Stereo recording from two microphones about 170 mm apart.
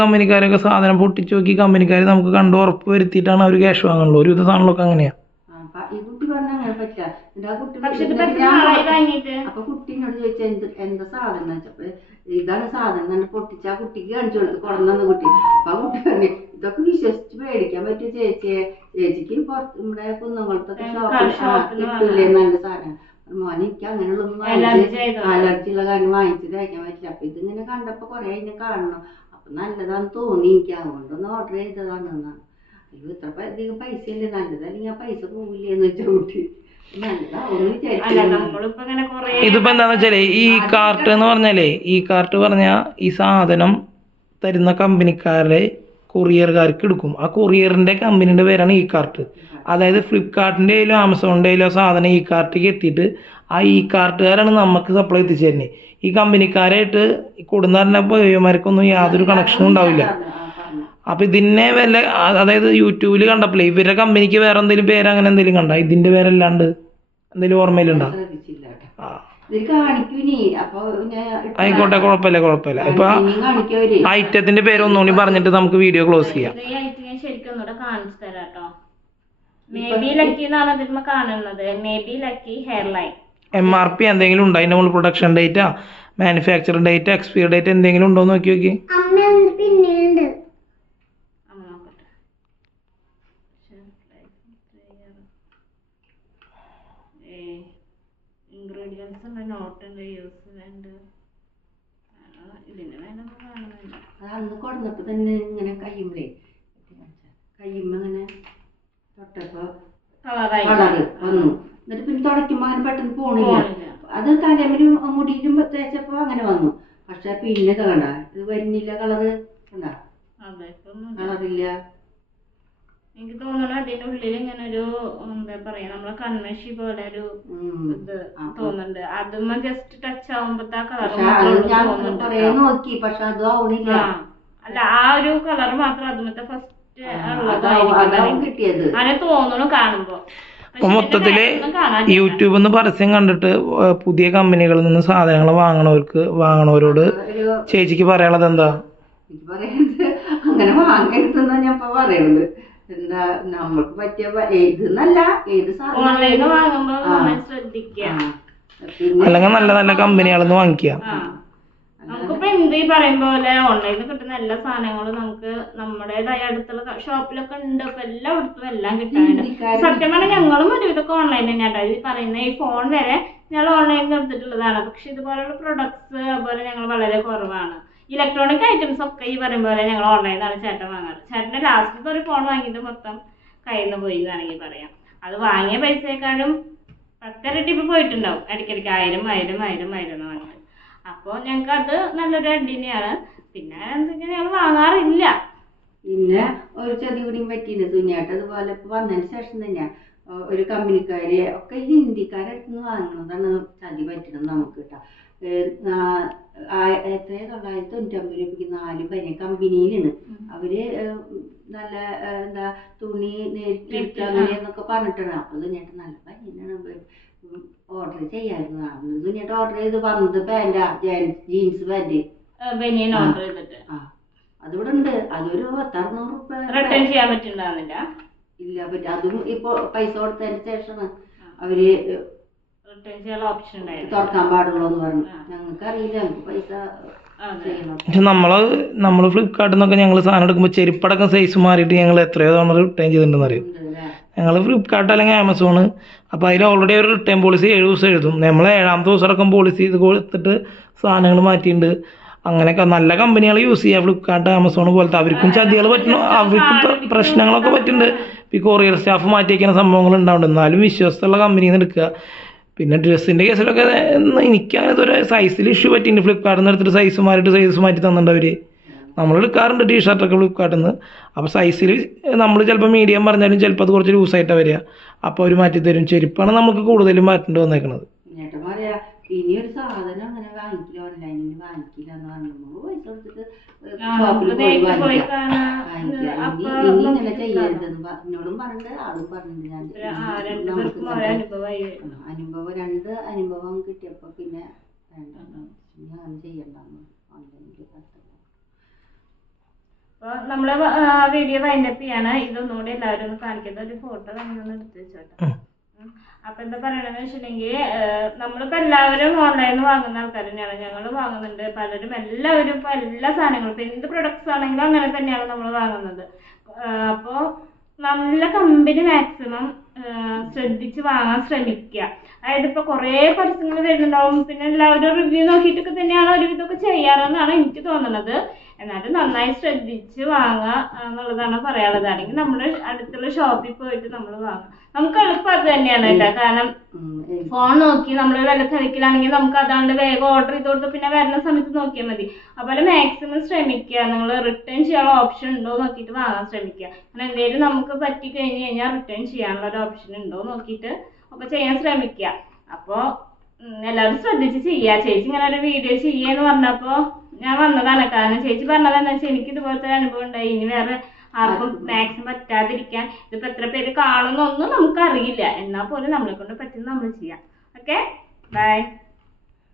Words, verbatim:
കമ്പനിക്കാരൊക്കെ സാധനം പൊട്ടിച്ചു നോക്കി കമ്പനിക്കാർ നമുക്ക് കണ്ടു ഉറപ്പ് വരുത്തിയിട്ടാണ് അവർ ക്യാഷ് വാങ്ങുള്ളൂ. ഒരു വിധ സാധനങ്ങളൊക്കെ അങ്ങനെയാ. അപ്പൊ കുട്ടീനോട് ചോദിച്ചാൽ എന്ത് എന്താ സാധനം വെച്ചപ്പോ ഇതാണ് സാധനം തന്നെ പൊട്ടിച്ച ആ കുട്ടിക്ക് കാണിച്ചു കൊടുത്ത് കൊണ്ടുവന്ന കുട്ടി. അപ്പൊ ആ കുട്ടി പറഞ്ഞു ഇതൊക്കെ വിശ്വസിച്ച് മേടിക്കാൻ പറ്റിയ ചേച്ചിയെ ചേച്ചിക്ക് പുറത്ത് നമ്മുടെ കുന്നംകുളത്തൊക്കെ ഷോപ്പില്ലേ നല്ല സാധനം. മോനെ എനിക്ക് അങ്ങനെയുള്ളൊന്നും അലർജി ഉള്ള കാരണം വാങ്ങിച്ചത് കഴിക്കാൻ പറ്റില്ല. അപ്പൊ ഇതിങ്ങനെ കണ്ടപ്പോ കൊറേ അതിനെ കാണണം. അപ്പൊ നല്ലതാന്ന് തോന്നി എനിക്ക്, അതുകൊണ്ടൊന്ന് ഓർഡർ ചെയ്തതാണെന്നാണ്. അയ്യോ ഇത്ര അധികം പൈസ അല്ലേ നല്ലത്, അല്ലെങ്കിൽ ആ പൈസ പോവില്ലേന്ന് വെച്ച കുട്ടി. ഇതിപ്പോ എന്താന്ന് വെച്ചാലേ ഈ കാർട്ട് എന്ന് പറഞ്ഞാലേ ഈ കാർട്ട് പറഞ്ഞാ ഈ സാധനം തരുന്ന കമ്പനിക്കാരെ കൊറിയർകാർക്ക് എടുക്കും. ആ കൊറിയറിന്റെ കമ്പനിയുടെ പേരാണ് ഈ കാർട്ട്. അതായത് ഫ്ലിപ്കാർട്ടിന്റെ കയ്യിലോ ആമസോണിന്റെ കയ്യിലോ സാധനം ഈ കാർട്ടിലേക്ക് എത്തിയിട്ട് ആ ഈ കാർട്ടുകാരാണ് നമുക്ക് സപ്ലൈ എത്തിച്ചു തരുന്നത്. ഈ കമ്പനിക്കാരായിട്ട് കൊടുന്നറിഞ്ഞപ്പോ ഇവന്മാർക്കൊന്നും യാതൊരു കണക്ഷനും ഉണ്ടാവില്ല. അപ്പൊ ഇതിനെ വല്ല അതായത് യൂട്യൂബിൽ കണ്ടപ്പോഴേ ഇവരുടെ കമ്പനിക്ക് വേറെ എന്തെങ്കിലും പേര് അങ്ങനെ എന്തെങ്കിലും കണ്ട ഇതിന്റെ പേരല്ലാണ്ട് എന്തെങ്കിലും ഓർമ്മയിലുണ്ടോ? ആയിക്കോട്ടെ, കുഴപ്പമില്ല കുഴപ്പമില്ല. ഇപ്പൊ ഐറ്റത്തിന്റെ പേര് ഒന്നുകൂടി പറഞ്ഞിട്ട് നമുക്ക് വീഡിയോ ക്ലോസ് ചെയ്യാം. എം ആർ പി എന്തെങ്കിലും ഉണ്ടോ അതിന്റെ മുകളിൽ? Production data, manufacturing date, expire date എന്തെങ്കിലും ഉണ്ടോ എന്ന് നോക്കി നോക്കി. അന്ന് കൊടുന്നപ്പോ തന്നെ ഇങ്ങനെ കയ്യുമ്പേ കയ്യുമ്പോ ഇങ്ങനെ തൊട്ടപ്പോ കളറ് വന്നു. എന്നിട്ട് പിന്നെ തുടയ്ക്കുമ്പോ അങ്ങനെ പെട്ടെന്ന് പോണില്ല. അത് തലമിലും മുടിയിലും തേച്ചപ്പോ അങ്ങനെ വന്നു. പക്ഷെ പിന്നെ കണ്ട ഇത് വരുന്നില്ല, കളറ് കണ്ടാ കളറില്ല. എനിക്ക് തോന്നുന്നു അതിന്റെ ഉള്ളിൽ ഇങ്ങനെ ഒരു എന്താ പറയാ നമ്മളെ കൺമഷി പോലെ ഒരു ഇത് തോന്നുന്നുണ്ട്. അതുമ്മ ജസ്റ്റ് ടച്ച് ആവുമ്പത്തെ ആ കളർ നോക്കി, പക്ഷെ അത് ആവണില്ല. അല്ല ആ ഒരു കളർ മാത്രം അതുമത്തെ ഫസ്റ്റ് കിട്ടിയത് അങ്ങനെ തോന്നുന്നു കാണുമ്പോ. അപ്പൊ മൊത്തത്തില് യൂട്യൂബിൽ നിന്ന് പരസ്യം കണ്ടിട്ട് പുതിയ കമ്പനികളിൽ നിന്ന് സാധനങ്ങൾ വാങ്ങണവർക്ക് വാങ്ങണവരോട് ചേച്ചിക്ക് പറയാനുള്ളത് എന്താ? എനിക്ക് പറയുന്നത് അങ്ങനെ വാങ്ങരുതെന്നാ ഞാൻ ഇപ്പൊ പറയുന്നത്. എന്താ നമ്മൾക്ക് പറ്റിയ ഏതെന്നല്ല ഏത് സാധനം വാങ്ങുമ്പോ ശ്രദ്ധിക്കുക. അല്ലെങ്കിൽ നല്ല നല്ല കമ്പനികളൊന്നും വാങ്ങിക്കുക. നമുക്കിപ്പോ എന്ത് ഈ പറയും പോലെ ഓൺലൈനിൽ കിട്ടുന്ന എല്ലാ സാധനങ്ങളും നമുക്ക് നമ്മുടേതായ അടുത്തുള്ള ഷോപ്പിലൊക്കെ ഉണ്ട്. അപ്പൊ എല്ലായിടത്തും എല്ലാം കിട്ടാനുണ്ട്. സത്യം പറഞ്ഞാൽ ഞങ്ങളും ഒരുവിധമൊക്കെ ഓൺലൈൻ തന്നെയാണ് ഈ പറയുന്ന ഈ ഫോൺ വരെ ഞങ്ങൾ ഓൺലൈനിൽ എടുത്തിട്ടുള്ളതാണ്. പക്ഷെ ഇതുപോലുള്ള പ്രൊഡക്ട്സ് അതുപോലെ ഞങ്ങൾ വളരെ കുറവാണ്. ഇലക്ട്രോണിക് ഐറ്റംസ് ഒക്കെ ഈ പറയും പോലെ ഞങ്ങൾ ഓൺലൈനിലാണ് ചേട്ടൻ വാങ്ങാറ്. ചേട്ടൻ്റെ ലാസ്റ്റത്തെ ഒരു ഫോൺ വാങ്ങിയിട്ട് മൊത്തം കയ്യിൽ നിന്ന് പോയി എന്നാണെങ്കിൽ പറയാം. അത് വാങ്ങിയ പൈസയെക്കാളും പത്തരട്ടി ഇപ്പൊ പോയിട്ടുണ്ടാവും. ഇടയ്ക്കിടയ്ക്ക് ആയിരം ആയിരം ആയിരം ആയിരം എന്ന് വാങ്ങിയിട്ട് അപ്പോൾ ഞങ്ങൾക്ക് അത് നല്ലൊരു ഐഡിയ തന്നെയാണ്. പിന്നെ എന്തെങ്കിലും ഞങ്ങൾ വാങ്ങാറില്ല. പിന്നെ ഒരു ചതി കൂടിയും പറ്റിയില്ല തുന്നിയായിട്ട്. അതുപോലെ ഇപ്പൊ വന്നതിന് ശേഷം തന്നെ ഒരു കമ്പനിക്കാര് ഒക്കെ ഹിന്ദിക്കാരടുത്ത് വാങ്ങുന്നതാണ് ചതി പറ്റുന്നത് നമുക്ക് കേട്ടോ. എത്ര തൊള്ളായിരത്തി തൊണ്ണൂറ്റൊമ്പത് രൂപയ്ക്ക് നാല് പനി കമ്പനിയിലാണ്. അവര് നല്ല എന്താ തുണി നേരിട്ട് അങ്ങനെയെന്നൊക്കെ പറഞ്ഞിട്ടാണ്. അപ്പൊ തുന്നിയായിട്ട് നല്ല പനിയാണ് ഓർഡർ ചെയ്യാറുള്ളതാണ്. തുന്നിയായിട്ട് ഓർഡർ ചെയ്ത് വന്നത് പാൻറ്റാ, ജീൻസ് പാൻറ് ഓർഡർ ചെയ്തിട്ട് ആ അതിവിടെ ഉണ്ട്. അതൊരു പത്തറുന്നൂറ് രൂപ റിട്ടേൺ ചെയ്യാൻ പറ്റുന്നുണ്ടാവുന്നില്ല. ഇല്ല പറ്റും. അതും ഇപ്പൊ പൈസ കൊടുത്തതിന് ശേഷമാണ് അവര് റിട്ടേൺ ചെയ്യാനുള്ള ഓപ്ഷൻ തുറക്കാൻ പാടുള്ളൂ എന്ന് പറഞ്ഞു. ഞങ്ങൾക്ക് അറിയില്ല, നമുക്ക് പൈസ പക്ഷെ നമ്മള് നമ്മള് ഫ്ലിപ്കാർട്ടിൽ നിന്നൊക്കെ ഞങ്ങൾ സാധനം എടുക്കുമ്പോൾ ചെരുപ്പടക്കം സൈസ് മാറിയിട്ട് ഞങ്ങൾ എത്രയോ തവണ റിട്ടേൺ ചെയ്തിട്ടുണ്ടെന്ന് അറിയാം. ഞങ്ങൾ ഫ്ലിപ്കാർട്ട് അല്ലെങ്കിൽ ആമസോണ്. അപ്പോൾ അതിൽ ഓൾറെഡി ഒരു റിട്ടേൺ പോളിസി ഏഴ് ദിവസം എഴുതും. നമ്മൾ ഏഴാമത്തെ ദിവസം അടക്കം പോളിസി ഇത് കൊടുത്തിട്ട് സാധനങ്ങൾ മാറ്റിയിട്ടുണ്ട്. അങ്ങനെയൊക്കെ നല്ല കമ്പനികൾ യൂസ് ചെയ്യുക. ഫ്ലിപ്കാർട്ട് ആമസോൺ പോലത്തെ അവർക്കും ചതികൾ പറ്റുന്നു, അവർക്കും പ്രശ്നങ്ങളൊക്കെ പറ്റുന്നുണ്ട്. ഈ കൊറിയർ സ്റ്റാഫ് മാറ്റി വയ്ക്കുന്ന സംഭവങ്ങൾ ഉണ്ടാവുന്നുണ്ട്. എന്നാലും വിശ്വസ്തമുള്ള കമ്പനിയിൽ നിന്ന് എടുക്കുക. പിന്നെ ഡ്രസ്സിൻ്റെ കേസിലൊക്കെ എനിക്ക് അങ്ങനത്തെ ഒരു സൈസിൽ ഇഷ്യൂ പറ്റിയിട്ടുണ്ട്. ഫ്ലിപ്കാർട്ടിൽ നിന്ന് എടുത്തിട്ട് സൈസ് മാറിയിട്ട് സൈസ് മാറ്റി തന്നിട്ടുണ്ട് അവർ. നമ്മൾ എടുക്കാറുണ്ട് ടീഷർട്ടൊക്കെ ഫ്ലിപ്കാർട്ടിൽ നിന്ന്. അപ്പോൾ സൈസിൽ നമ്മൾ ചിലപ്പോൾ മീഡിയം പറഞ്ഞാലും ചിലപ്പോൾ അത് കുറച്ച് ലൂസായിട്ടാണ് വരിക. അപ്പോൾ അവർ മാറ്റി തരും. ചെരുപ്പാണ് നമുക്ക് കൂടുതലും മാറ്റേണ്ടി വന്നേക്കുന്നത്. ഇനിയൊരു സാധനം അങ്ങനെ വാങ്ങിക്കില്ല, ഓൺലൈനിൽ വാങ്ങിക്കില്ല എന്ന് പറഞ്ഞപ്പോൾ പൈസ കൊടുത്തിട്ട് ഷോപ്പിൽ പോയി വാങ്ങിക്കാം. ഇനി ഇങ്ങനെ ചെയ്യരുതെന്ന് എന്നോടും പറഞ്ഞിട്ട് ആളും പറഞ്ഞിട്ടുണ്ട്. ഞാൻ അനുഭവം രണ്ട് അനുഭവം കിട്ടിയപ്പോൾ പിന്നെ വേണ്ട, ഞാൻ ചെയ്യണ്ടെന്ന് ഓൺലൈനിൽ കഷ്ടം. അപ്പോൾ നമ്മളെ വീഡിയോ വൈൻഡപ്പ് ചെയ്യാണ്. ഇതൊന്നുകൂടി എല്ലാവരും ഒന്ന് കാണിക്കുന്നത്. ഒരു ഫോട്ടോ തന്നെ എടുത്ത് വെച്ചോട്ടെ. അപ്പൊ എന്താ പറയണെന്ന് വെച്ചിട്ടുണ്ടെങ്കിൽ നമ്മളിപ്പോ എല്ലാവരും ഓൺലൈനിൽ നിന്ന് വാങ്ങുന്ന ആൾക്കാർ തന്നെയാണ്. ഞങ്ങൾ വാങ്ങുന്നുണ്ട്. പലരും എല്ലാവരും ഇപ്പൊ എല്ലാ സാധനങ്ങളും ഇപ്പൊ എന്ത് പ്രൊഡക്ട്സ് ആണെങ്കിലും അങ്ങനെ തന്നെയാണ് നമ്മൾ വാങ്ങുന്നത്. അപ്പോൾ നല്ല കമ്പനി മാക്സിമം ശ്രദ്ധിച്ച് വാങ്ങാൻ ശ്രമിക്കുക. അതായത് ഇപ്പൊ കുറെ പരസ്യങ്ങൾ വരുന്നുണ്ടാവും. പിന്നെ എല്ലാവരും റിവ്യൂ നോക്കിയിട്ടൊക്കെ തന്നെയാണ് ഒരുവിധമൊക്കെ ചെയ്യാറെന്നാണ് എനിക്ക് തോന്നുന്നത്. എന്നാലും നന്നായി ശ്രദ്ധിച്ച് വാങ്ങുക എന്നുള്ളതാണ് പറയാനുള്ളത്. അല്ലെങ്കിൽ നമ്മുടെ അടുത്തുള്ള ഷോപ്പിൽ പോയിട്ട് നമ്മൾ വാങ്ങുക. നമുക്ക് എളുപ്പം അത് തന്നെയാണ് കേട്ടോ. കാരണം ഫോൺ നോക്കി നമ്മൾ വില തിരക്കിലാണെങ്കിൽ നമുക്ക് അതാണ്ട് വേഗം ഓർഡർ ചെയ്ത് കൊടുത്ത് പിന്നെ വരുന്ന സമയത്ത് നോക്കിയാൽ മതി. അതുപോലെ മാക്സിമം ശ്രമിക്കുക. നിങ്ങൾ റിട്ടേൺ ചെയ്യാനുള്ള ഓപ്ഷൻ ഉണ്ടോ നോക്കിയിട്ട് വാങ്ങാൻ ശ്രമിക്കുക. അങ്ങനെ എന്തെങ്കിലും നമുക്ക് പറ്റി കഴിഞ്ഞ് കഴിഞ്ഞാൽ റിട്ടേൺ ചെയ്യാനുള്ള ഒരു ഓപ്ഷൻ ഉണ്ടോ നോക്കിയിട്ട് ഒക്കെ ചെയ്യാൻ ശ്രമിക്കുക. അപ്പോൾ എല്ലാവരും ശ്രദ്ധിച്ച് ചെയ്യുക. ചേച്ചി ഇങ്ങനെ ഒരു വീഡിയോ ചെയ്യാന്ന് പറഞ്ഞപ്പോൾ ഞാൻ വന്നതാണ്. കാരണം ചേച്ചി പറഞ്ഞത് എന്താ വെച്ചാൽ എനിക്ക് ഇതുപോലത്തെ അനുഭവം ഉണ്ടായി. ഇനി വേറെ ആർക്കും മാക്സിമം പറ്റാതിരിക്കാൻ ഇതിപ്പോൾ എത്ര പേര് കാണുന്നൊന്നും നമുക്കറിയില്ല. എന്നാൽ പോലും നമ്മളെ കൊണ്ട് പറ്റുന്ന നമ്മൾ ചെയ്യാം. Okay, by.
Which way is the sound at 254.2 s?
5° right (ahead or behind).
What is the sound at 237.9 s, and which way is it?
A man's voice, 5° right (ahead or behind).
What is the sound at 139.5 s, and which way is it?
A woman's voice, centre (ahead or behind).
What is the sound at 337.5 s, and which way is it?
A woman's voice, 5° left (ahead or behind).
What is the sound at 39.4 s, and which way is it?
A man's voice, centre (ahead or behind).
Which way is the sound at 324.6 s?
5° left (ahead or behind).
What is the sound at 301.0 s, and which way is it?
A woman's voice, 10° left (ahead or behind).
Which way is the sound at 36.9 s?
Centre (ahead or behind).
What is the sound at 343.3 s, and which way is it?
A woman's voice, centre (ahead or behind).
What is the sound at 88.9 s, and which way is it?
Child singing, 55° left (ahead or behind).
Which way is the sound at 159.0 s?
5° right (ahead or behind).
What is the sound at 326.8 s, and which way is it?
A woman's voice, centre (ahead or behind).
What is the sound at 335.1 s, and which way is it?
A woman's voice, centre (ahead or behind).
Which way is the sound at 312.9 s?
10° left (ahead or behind).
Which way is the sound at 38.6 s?
10° left (ahead or behind).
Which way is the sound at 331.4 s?
Centre (ahead or behind).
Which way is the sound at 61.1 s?
5° right (ahead or behind).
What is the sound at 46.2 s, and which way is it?
A man's voice, centre (ahead or behind).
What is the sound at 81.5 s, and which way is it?
A man's voice, 5° left (ahead or behind).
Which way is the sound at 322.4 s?
5° left (ahead or behind).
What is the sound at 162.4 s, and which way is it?
A woman's voice, centre (ahead or behind).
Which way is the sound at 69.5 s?
30° right (ahead or behind).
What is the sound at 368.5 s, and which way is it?
A woman's voice, centre (ahead or behind).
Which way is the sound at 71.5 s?
5° right (ahead or behind).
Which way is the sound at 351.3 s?
Centre (ahead or behind).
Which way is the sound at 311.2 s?
10° left (ahead or behind).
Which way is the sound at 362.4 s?
Centre (ahead or behind).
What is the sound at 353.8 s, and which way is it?
A woman's voice, centre (ahead or behind).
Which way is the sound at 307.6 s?
10° left (ahead or behind).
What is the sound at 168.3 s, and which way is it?
A woman's voice, centre (ahead or behind).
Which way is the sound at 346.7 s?
Centre (ahead or behind).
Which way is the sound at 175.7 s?
Centre (ahead or behind).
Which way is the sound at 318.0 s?
5° left (ahead or behind).